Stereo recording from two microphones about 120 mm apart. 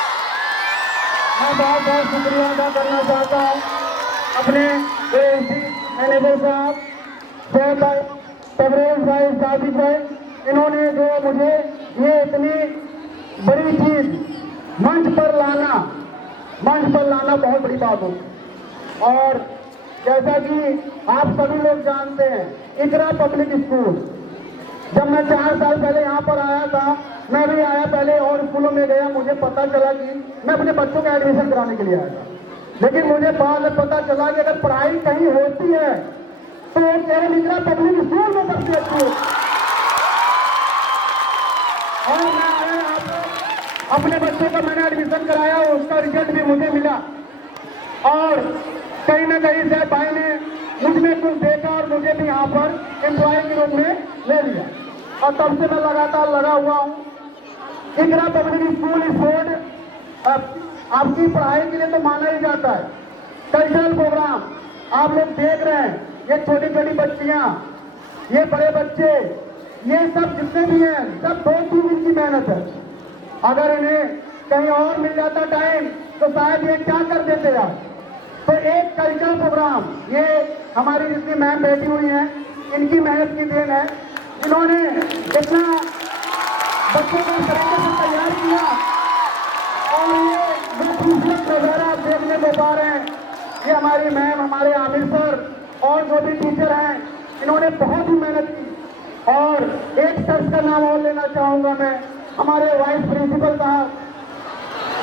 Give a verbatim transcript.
मैं बहुत बहुत शुक्रिया अदा करना चाहता हूँ अपने मैनेजर साहब जय भाई तबरेज भाई साजिद भाई, इन्होंने जो मुझे ये इतनी बड़ी चीज मंच पर लाना मंच पर लाना बहुत बड़ी बात होती। और जैसा कि आप सभी लोग जानते हैं, इकरा पब्लिक स्कूल, जब मैं चार साल पहले यहाँ पर आया था, मैं भी आया पहले और स्कूलों में गया, मुझे पता चला कि मैं अपने बच्चों का एडमिशन कराने के लिए आया था, लेकिन मुझे बाद में पता चला कि अगर पढ़ाई कहीं होती है तो केवल इकरा पब्लिक स्कूल में सबसे अच्छी है। और मैं आया यहाँ पर, अपने बच्चों का मैंने एडमिशन कराया, उसका रिजल्ट भी मुझे मिला और कहीं ना कहीं से भाई ने मुझमें कुछ देखा और मुझे भी यहाँ पर एम्प्लॉय के रूप में ले लिया और तब से मैं लगातार लगा हुआ हूँ। इकरा पब्लिक स्कूल इस बोर्ड आपकी पढ़ाई के लिए तो माना ही जाता है। कल्चरल प्रोग्राम आप लोग देख रहे हैं, ये छोटी छोटी बच्चियाँ, ये बड़े बच्चे, ये सब जितने भी हैं, सब दो तीन दिन की मेहनत है। अगर इन्हें कहीं और मिल जाता टाइम तो शायद ये क्या कर देते यार। तो एक कल्चरल प्रोग्राम, ये हमारी जितनी मैम बैठी हुई हैं, इनकी मेहनत की देन है। इन्होंने इतना बच्चों को इस तरीके से तैयार किया और ये जो खूबसूरत नज़ारा आप देखने को पा रहे हैं, ये हमारी मैम, हमारे आमिर सर और जो भी टीचर हैं, इन्होंने बहुत ही मेहनत की। और एक शख्स का नाम और लेना चाहूँगा मैं, हमारे वाइस प्रिंसिपल साहब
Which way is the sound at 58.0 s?
30° right (ahead or behind).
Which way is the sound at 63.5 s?
35° right (ahead or behind).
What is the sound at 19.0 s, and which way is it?
A man's voice, 40° right (ahead or behind).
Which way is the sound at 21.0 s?
35° right (ahead or behind).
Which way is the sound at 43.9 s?
30° right (ahead or behind).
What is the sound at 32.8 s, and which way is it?
A man's voice, 35° right (ahead or behind).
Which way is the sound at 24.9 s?
35° right (ahead or behind).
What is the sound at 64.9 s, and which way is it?
A man's voice, 30° right (ahead or behind).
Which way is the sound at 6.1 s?
35° right (ahead or behind).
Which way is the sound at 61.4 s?
35° right (ahead or behind).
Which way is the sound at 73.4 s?
35° right (ahead or behind).